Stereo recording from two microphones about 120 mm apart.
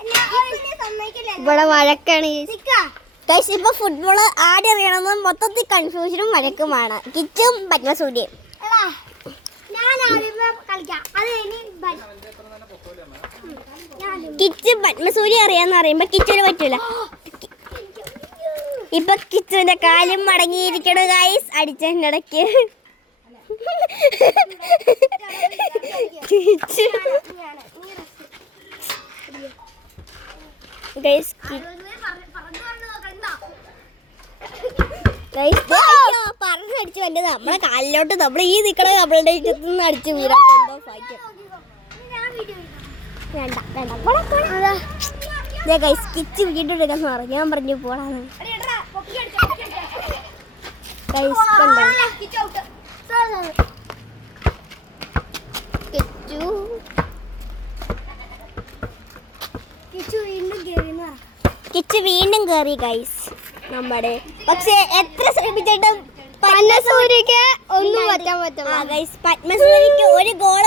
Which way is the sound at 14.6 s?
50° left (ahead or behind).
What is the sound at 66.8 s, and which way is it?
A child's voice, 35° left (ahead or behind).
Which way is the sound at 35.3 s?
30° left (ahead or behind).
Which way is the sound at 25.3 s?
90° left.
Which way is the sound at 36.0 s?
45° left (ahead or behind).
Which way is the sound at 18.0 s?
25° right (ahead or behind).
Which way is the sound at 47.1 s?
30° left (ahead or behind).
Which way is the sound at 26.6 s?
75° left (ahead or behind).